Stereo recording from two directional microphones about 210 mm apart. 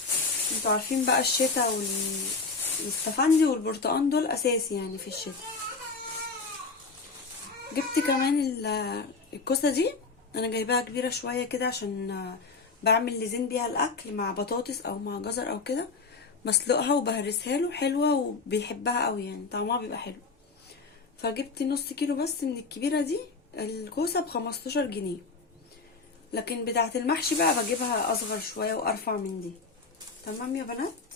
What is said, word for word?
انتوا عارفين بقى الشتاء والاستفندي والبرتقان دول اساسي يعني في الشتاء. جبت كمان الكوسه دي، انا جايباها كبيره شويه كده عشان بعمل لزين بيها الاكل مع بطاطس او مع جزر او كده، بسلقها وبهرسها له، حلوه وبيحبها قوي يعني، طعمها بيبقى حلو. فجبت نص كيلو بس من الكبيره دي. الكوسه بخمستاشر جنيه، لكن بتاعه المحشي بقى بجيبها اصغر شويه وارفع من دي. تمام يا بنات.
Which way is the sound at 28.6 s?
45° left (ahead or behind).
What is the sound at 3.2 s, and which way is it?
A woman's voice, 50° left (ahead or behind).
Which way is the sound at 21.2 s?
50° left (ahead or behind).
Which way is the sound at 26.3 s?
50° left (ahead or behind).